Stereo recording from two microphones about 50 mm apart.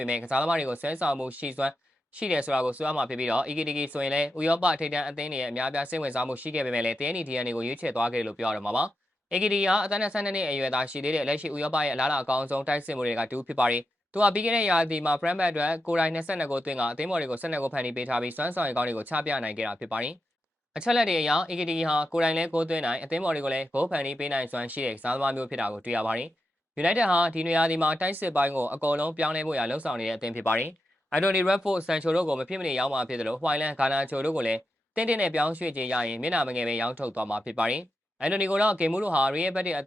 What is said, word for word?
ပေမဲ့ကစားသမားတွေကိုဆွဲဆောင်မှုရှိစွမ်းရှိတယ်ဆိုတာကိုဆိုရမှာဖြစ်ပြီးတော့ E K T K ဆိုရင်လည်းဥရောပထိပ်တန်းအသင်းတွေရဲ့အများပြစိတ်ဝင်စားမှုရှိခဲ့ပေမဲ့လည်း T N E D N တွေကိုရွေးချယ်သွားခဲ့လို့ပြောရတော့မှာပါA K T ကအသက်၂၂နှစ်အရွယ်သားရှိသေးတဲ့လက်ရှိဥရောပရဲ့အလားအလာအကောင်းဆုံးတိုက်စစ်မှုတွေကတူဖြစ်ပါတယ်သူကပြီးခဲ့တဲ့ရာသီမှာ Brentford အတွက်ကိုယ်တိုင်၂၂ကိုသွင်းကအသင်းမော်တွေကို၁၂ကိုဖန်တီးပေးထားပြီးစွမ်းဆောင်ရည်ကောင်းတွေကိုချပြနိုင်ခဲ့တာဖြစ်ပါတယ်အချက်လက်တွေအရ A K T ဟာကိုယ်တိုင်လည်းကိုယ်သွင်းနိုင်အသင်းမော်တွေကိုလည်းဂိုးဖန်တီးပေးနိုင်စွမ်းရှိတဲ့ကစားသမားမျိုးဖြစ်တာကိုတွေ့ရပါတယ် United ဟာဒီနေရာဒီမှာတိုက်စစ်ပိုင်းကိုအကောလုံးပြောင်းလဲဖို့ရလှုပ်ဆောင်နေတဲ့အသင်းဖြစ်ပါတယ် Anthony Redford Sancho တို့ကိုမဖြစ်မနေရောက်မှာဖြစ်တယ်လို့ Hwailand Garnacho တို့ကိုလည်းတင်းတင်းနဲ့ပြောင်းရွှေ့ခြင်းရရင်မျက်နှာမငယ်ပဲရောင်းထုတ်သွားမှာဖြစ်ပါတယ်Anthony ကိုတော့ဂေမူတို့ဟာ Real Betis အ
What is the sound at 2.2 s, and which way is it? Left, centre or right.
Speech, centre.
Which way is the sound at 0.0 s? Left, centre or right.
Right.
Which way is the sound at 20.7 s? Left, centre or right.
Centre.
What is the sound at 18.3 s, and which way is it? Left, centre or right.
Speech, right.